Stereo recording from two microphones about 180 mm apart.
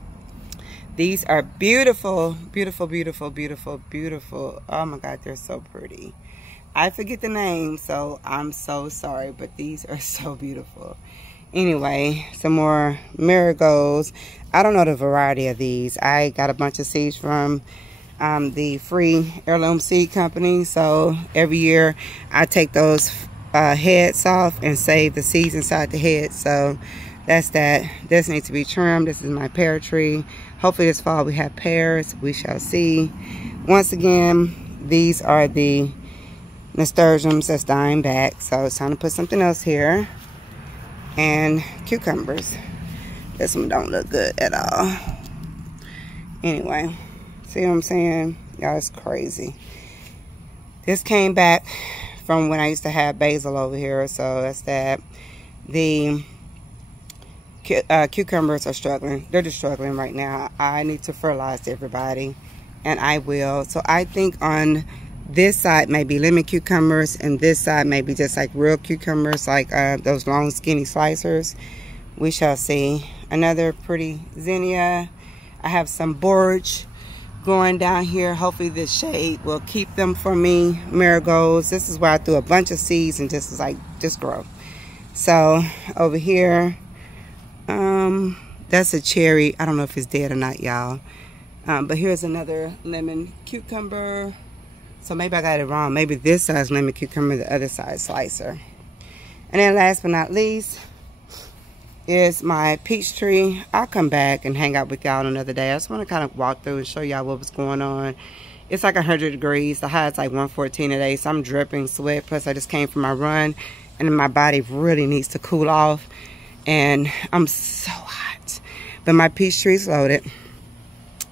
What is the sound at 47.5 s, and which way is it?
Speech, 10° left (ahead or behind).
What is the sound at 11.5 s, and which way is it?
Speech, centre (ahead or behind).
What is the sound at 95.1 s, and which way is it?
Speech, 25° right (ahead or behind).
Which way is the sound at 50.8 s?
5° left (ahead or behind).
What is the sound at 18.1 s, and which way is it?
Speech, 15° right (ahead or behind).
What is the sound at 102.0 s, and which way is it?
Speech, 20° right (ahead or behind).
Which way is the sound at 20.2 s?
15° right (ahead or behind).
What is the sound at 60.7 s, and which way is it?
Speech, 20° right (ahead or behind).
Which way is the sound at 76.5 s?
20° left (ahead or behind).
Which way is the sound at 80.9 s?
5° right (ahead or behind).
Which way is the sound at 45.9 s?
5° left (ahead or behind).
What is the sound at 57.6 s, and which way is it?
Speech, centre (ahead or behind).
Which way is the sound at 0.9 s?
5° right (ahead or behind).